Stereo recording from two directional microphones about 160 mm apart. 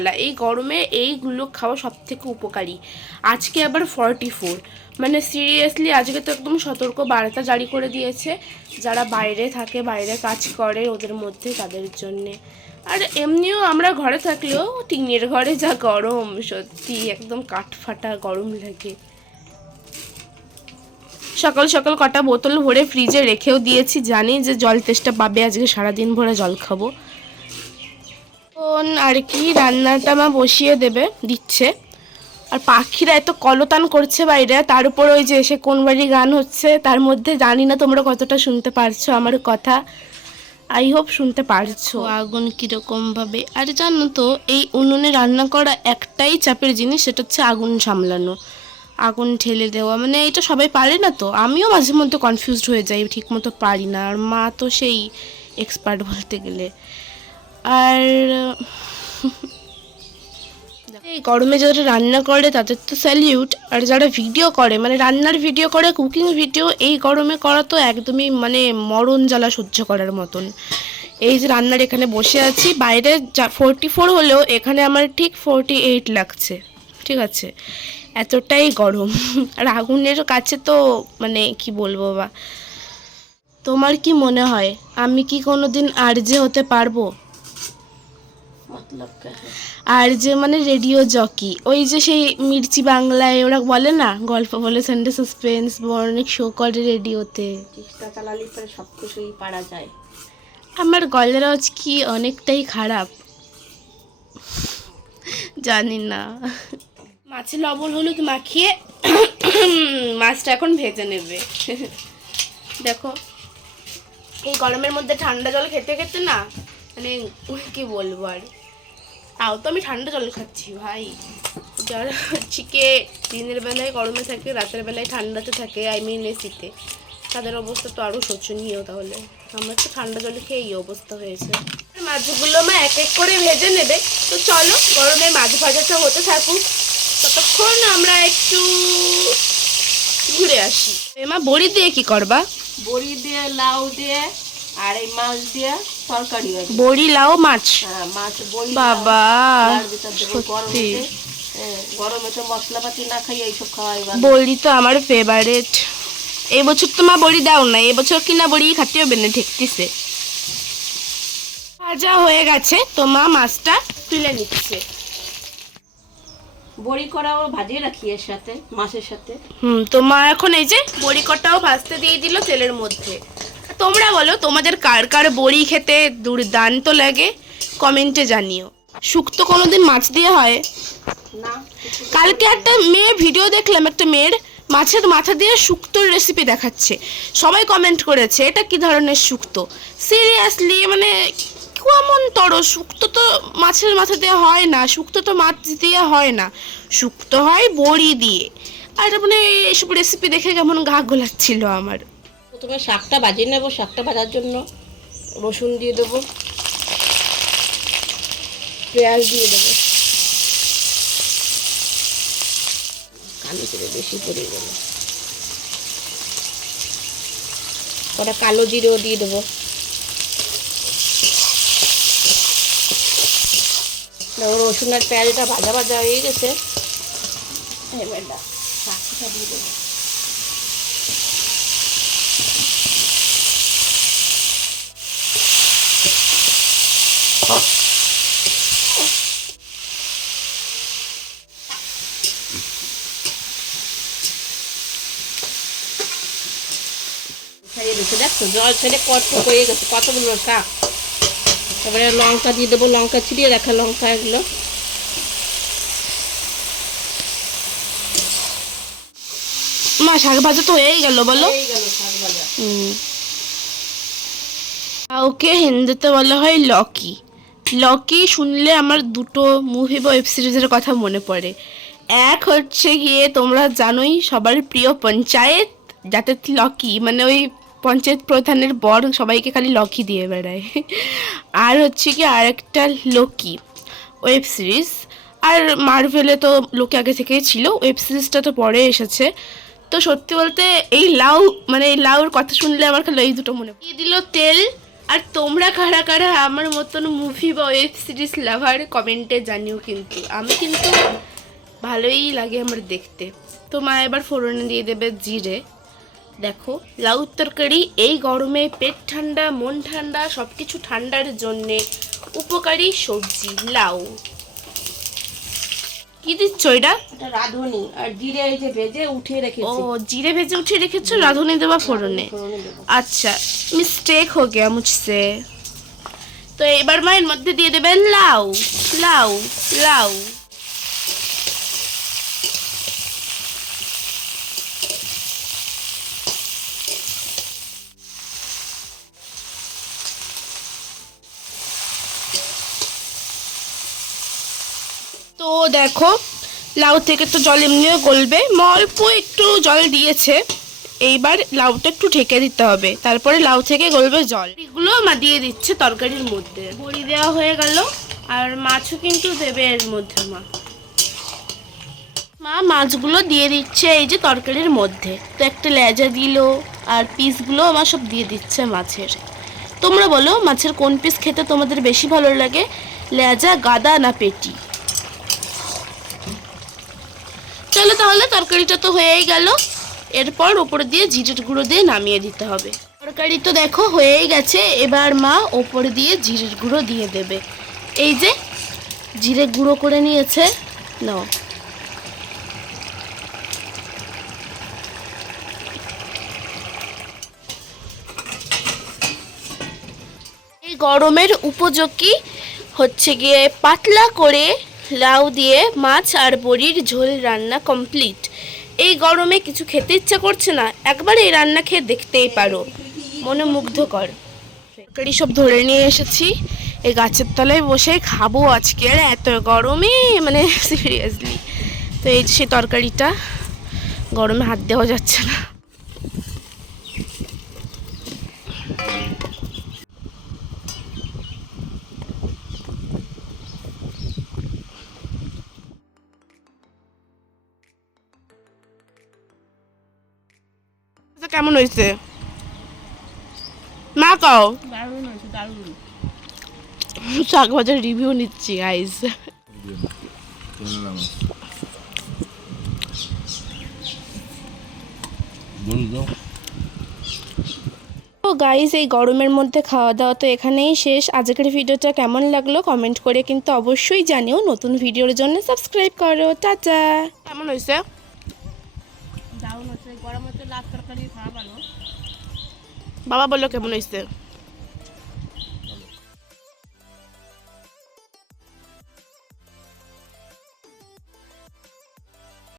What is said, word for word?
এই গরমে এইগুলো খাওয়া সব থেকে উপকারী। আজকে আবার ফর্টি ফোর, মানে সিরিয়াসলি আজকে তো একদম সতর্ক বার্তা জারি করে দিয়েছে যারা বাইরে থাকে, বাইরে কাজ করে ওদের মধ্যে, তাদের জন্যে। আর এমনিও আমরা ঘরে থাকলেও টিনের ঘরে যা গরম, সত্যি একদম কাঠফাটা গরম লাগে। সকাল সকাল কটা বোতল ভরে ফ্রিজে রেখেও দিয়েছি, জানি যে জল তেষ্টা পাবে, আজকে সারাদিন ভরে জল খাবো। আর কি রান্নাটা মা বসিয়ে দেবে দিচ্ছে, আর পাখিরা এত কলতান করছে বাইরে, তার উপর ওই যে এসে কোন বাড়ি গান হচ্ছে, তার মধ্যে জানি না তোমরা কতটা শুনতে পারছো আমার কথা, আই হোপ শুনতে পারছো আগুন কীরকমভাবে। আর জানো তো এই উনুনে রান্না করা একটাই চাপের জিনিস, সেটা হচ্ছে আগুন সামলানো, আগুন ঠেলে দেওয়া, মানে এটা সবাই পারে না তো, আমিও মাঝে মধ্যে কনফিউজড হয়ে যাই, ঠিক মতো পারি না, আর মা তো সেই এক্সপার্ট বলতে গেলে। আর এই গরমে যারা রান্না করে তাদের তো স্যালিউট, আর যারা ভিডিও করে মানে রান্নার ভিডিও করে, কুকিং ভিডিও, এই গরমে করা তো একদমই মানে মরণ জ্বালা সহ্য করার মতন। এই যে রান্নার এখানে বসে আছি, বাইরে ফোরটি ফোর হলেও এখানে আমার ঠিক ফোরটি এইট লাগছে, ঠিক আছে, এতটাই গরম। আর আগুনের কাছে তো মানে কি বলবো বা। তোমার কি মনে হয় আমি কি কোনো দিন আরজে হতে পারবো? আর যে মানে রেডিও জকি, ওই যে সেই মির্চি বাংলায় ওরা বলে না, গল্প বলে, সানডে সাসপেন্স অনেক শো করে রেডিওতে, চালালে পরে সব কিছুই পারা যায়। আমার গলার আওয়াজ কি অনেকটাই খারাপ জানি না। মাছে লবণ হলুদ মাখিয়ে মাছটা এখন ভেজে নেবে। দেখো এই গরমের মধ্যে ঠান্ডা জল খেতে খেতে না মানে কি বলবো, আর তাও তো আমি ঠান্ডা জল খাচ্ছি ভাই। যারা চিকে দিনের বেলায় গরমে থাকে, রাতের বেলায় ঠান্ডাতে থাকে, আই মিন এসিতে, তাদের অবস্থা তো আরও শোচনীয়। তাহলে আমার তো ঠান্ডা জল খেয়ে এই অবস্থা হয়েছে। মাছগুলো মা এক এক করে ভেজে নেবে, তো চলো গরমে মাছ ভাজাটা হতে থাকুক, ততক্ষণ আমরা একটু ঘুরে আসি। মা বড়ি দিয়ে কি করবা? বড়ি দিয়ে, লাউ দিয়ে আর এই মাছ দিয়ে তরকারি হবে। বড়ি লাউ মাছ? হ্যাঁ মাছ বড়ি। বাবা সত্যি গরমে তো মশলাপাতি না খাই এইসব খাওয়াই ভালো। বড়ি তো আমার ফেভারিট। এই বছর তো মা বড়ি দাও না, এবছর কিনা বড়ি খাতে হবে না, ঠেকতেছে। ভাজা হয়ে গেছে তো মা মাছটা তুলে নিচ্ছে। বড়ি কটাও ভাজিয়ে রাখি এর সাথে, মাছের সাথে। হুম তো মা এখন এই যে বড়ি কটাও ভাজতে দিয়ে দিল তেলের মধ্যে। তোমরা বলো তোমাদের কার কার বড়ি খেতে দুর্দান্ত লাগে, কমেন্টে জানিও। শুক্তো কোনোদিন মাছ দিয়ে হয় না? কালকে একটা মেয়ের ভিডিও দেখলাম, একটা মেয়ের মাছের মাথা দিয়ে শুক্তোর রেসিপি দেখাচ্ছে, সবাই কমেন্ট করেছে এটা কি ধরনের শুক্তো। সিরিয়াসলি মানে কেমন তর, শুক্তো তো মাছের মাথা দিয়ে হয় না, শুক্তো তো মাছ দিয়ে হয় না, শুক্তো হয় বড়ি দিয়ে। আর মানে এসব রেসিপি দেখে কেমন গা গোলাচ্ছিল আমার। প্রথমে শাকটা ভাজিয়ে নেবো, শাকটা ভাজার জন্য রসুন দিয়ে দেবো, পেঁয়াজ দিয়ে দেবো, কালো জিরে বেশি পড়ে গেল, কটা কালো জিরেও দিয়ে দেবো, রসুন আর পেঁয়াজটা ভাজা ভাজা হয়ে গেছে, এবারটা শাকটা দিয়ে দেবো। ছাড়িয়ে দিচ্ছে, দেখছো জল ছেড়ে কটক হয়ে গেছে কতগুলো শাক। তারপরে লঙ্কা দিয়ে দেবো, লঙ্কা ছিটিয়ে রাখা লঙ্কা এগুলো। মা শাক ভাজা তো হয়েই গেল, বলো হয়ে গেল শাক ভাজা। হুম, কাউকে হিন্দিতে বলা হয় লকি। লকি শুনলে আমার দুটো মুভি বা ওয়েব সিরিজের কথা মনে পড়ে। এক হচ্ছে গিয়ে তোমরা জানোই সবার প্রিয় পঞ্চায়েত, যাতে লকি মানে ওই পঞ্চায়েত প্রধানের বর সবাইকে খালি লকি দিয়ে বেড়ায়। আর হচ্ছে কি আরেকটা লোকি ওয়েব সিরিজ। আর মার্ভেলে তো লোকি আগে থেকেই ছিল, ওয়েব সিরিজটা তো পরে এসেছে। তো সত্যি বলতে এই লাউ মানে এই লাউর কথা শুনলে আমার খালি এই দুটো মনে দিয়ে দিল তেল। আর তোমরা কারা কারা আমার মতন মুভি বা ওয়েব সিরিজ লাভার কমেন্টে জানিও কিন্তু। আমি কিন্তু ভালোই লাগে আমার দেখতে। তো মা এবার ফোড়নে দিয়ে দেবে জিরে। দেখো লাউ তরকারি এই গরমে পেট ঠান্ডা মন ঠান্ডা সব কিছু ঠান্ডার জন্যে উপকারী সবজি লাউ। কি দিচ্ছ এটা? এটা রাঁধুনি আর জিরে এই যে ভেজে উঠিয়ে রেখেছি। ও জিরে ভেজে উঠিয়ে রেখেছো, রাঁধুনি দেবা ফোড়নে। আচ্ছা মিস্টেক হো গিয়া মুঝসে। তো এবার মায়ের মধ্যে দিয়ে দেবেন লাউ লাউ লাউ। তো দেখো লাউ থেকে তো জল এমনিও গলবে, অল্প একটু জল দিয়েছে। এইবার লাউটা একটু ঢেকে দিতে হবে, তারপরে লাউ থেকে গলবে জল। এগুলো মা দিয়ে দিচ্ছে তরকারির মধ্যে। বড়ি দেওয়া হয়ে গেল, আর মাছও কিন্তু দেবে এর মধ্যে। মা মা মাছগুলো দিয়ে দিচ্ছে এই যে তরকারির মধ্যে। তো একটা লেজা দিল, আর পিসগুলো আমার সব দিয়ে দিচ্ছে মাছের। তোমরা বলো মাছের কোন পিস খেতে তোমাদের বেশি ভালো লাগে, লেজা গাদা না পেটি? চলো তাহলে তরকারিটা তো হয়েই গেল। এরপর ওপর দিয়ে জিরের গুঁড়ো দিয়ে নামিয়ে দিতে হবে। তরকারি তো দেখো হয়েই গেছে। এবার মা ওপর দিয়ে জিরের গুঁড়ো দিয়ে দেবে। এই যে জিরে গুঁড়ো করে নিয়েছে, নাও। এই গরমের উপযোগী হচ্ছে গিয়ে পাতলা করে লাউ দিয়ে মাছ আর বড়ির ঝোল রান্না কমপ্লিট। এই গরমে কিছু খেতে ইচ্ছা করছে না, একবার এই রান্না খেয়ে দেখতেই পারো, মনে মুগ্ধকর। তরকারি সব ধরে নিয়ে এসেছি, এই গাছের তলায় বসে খাবো আজকে। আর এত গরমে মানে সিরিয়াসলি। তো এই সে তরকারিটা, গরমে হাত দেওয়া যাচ্ছে না। কেমন হয়েছে মা কও? দারুণ হয়েছে, দারুণ। শাক ভাজার রিভিউ নিচ্ছি গাইস। তো গাইস এই গরমের মধ্যে খাওয়া দাওয়া তো এখানেই শেষ। আজকের ভিডিওটা কেমন লাগলো কমেন্ট করে কিন্তু অবশ্যই জানিও। নতুন ভিডিওর জন্য সাবস্ক্রাইব করো। টাটা। কেমন হয়েছে? দারুণ হয়েছে। গরমের মধ্যে লাউ তরকারি খাওয়া ভালো। বাবা বললো কেমন হয়েছে?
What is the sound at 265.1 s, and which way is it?
Speech, 10° right (ahead or behind).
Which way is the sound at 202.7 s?
55° left (ahead or behind).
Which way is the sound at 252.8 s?
75° left (ahead or behind).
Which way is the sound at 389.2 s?
20° right (ahead or behind).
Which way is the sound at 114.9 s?
20° right (ahead or behind).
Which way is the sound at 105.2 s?
10° left (ahead or behind).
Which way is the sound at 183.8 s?
30° right (ahead or behind).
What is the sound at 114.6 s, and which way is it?
Speech, 15° right (ahead or behind).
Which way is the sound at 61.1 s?
15° right (ahead or behind).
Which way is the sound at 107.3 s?
10° right (ahead or behind).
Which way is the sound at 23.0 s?
10° right (ahead or behind).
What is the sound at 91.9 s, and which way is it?
Speech, 5° right (ahead or behind).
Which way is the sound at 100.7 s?
10° right (ahead or behind).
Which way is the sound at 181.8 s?
30° right (ahead or behind).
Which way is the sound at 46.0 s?
20° right (ahead or behind).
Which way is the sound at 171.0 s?
15° right (ahead or behind).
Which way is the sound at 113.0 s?
5° right (ahead or behind).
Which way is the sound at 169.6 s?
10° right (ahead or behind).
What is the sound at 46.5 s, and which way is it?
Speech, 15° right (ahead or behind).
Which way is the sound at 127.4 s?
10° right (ahead or behind).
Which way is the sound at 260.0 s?
35° right (ahead or behind).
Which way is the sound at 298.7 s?
10° right (ahead or behind).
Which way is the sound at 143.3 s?
10° left (ahead or behind).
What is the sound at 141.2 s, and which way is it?
Speech, 5° right (ahead or behind).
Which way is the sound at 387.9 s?
Centre (ahead or behind).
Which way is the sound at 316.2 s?
5° right (ahead or behind).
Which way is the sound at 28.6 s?
15° right (ahead or behind).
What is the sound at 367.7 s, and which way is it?
A woman's voice, 15° right (ahead or behind).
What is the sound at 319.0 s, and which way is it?
A woman's voice, 90° left.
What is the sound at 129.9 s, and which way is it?
Speech, 10° right (ahead or behind).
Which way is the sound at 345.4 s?
20° right (ahead or behind).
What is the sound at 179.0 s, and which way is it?
Speech, 25° right (ahead or behind).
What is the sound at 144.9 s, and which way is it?
Speech, centre (ahead or behind).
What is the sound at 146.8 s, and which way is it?
Speech, 15° right (ahead or behind).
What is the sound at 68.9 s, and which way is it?
A woman's voice, 10° right (ahead or behind).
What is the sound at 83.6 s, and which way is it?
A woman's voice, 15° right (ahead or behind).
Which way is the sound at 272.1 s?
25° right (ahead or behind).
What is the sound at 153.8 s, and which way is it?
Speech, 15° right (ahead or behind).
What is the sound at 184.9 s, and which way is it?
A woman's voice, 20° right (ahead or behind).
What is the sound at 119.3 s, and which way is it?
Speech, 5° right (ahead or behind).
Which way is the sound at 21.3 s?
5° right (ahead or behind).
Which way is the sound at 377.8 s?
10° right (ahead or behind).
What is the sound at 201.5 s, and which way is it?
Speech, 40° right (ahead or behind).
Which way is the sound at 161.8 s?
35° right (ahead or behind).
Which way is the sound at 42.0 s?
25° right (ahead or behind).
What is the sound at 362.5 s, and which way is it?
A woman's voice, 10° right (ahead or behind).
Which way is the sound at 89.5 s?
10° right (ahead or behind).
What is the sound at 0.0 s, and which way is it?
A woman's voice, 10° right (ahead or behind).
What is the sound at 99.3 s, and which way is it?
Speech, 15° left (ahead or behind).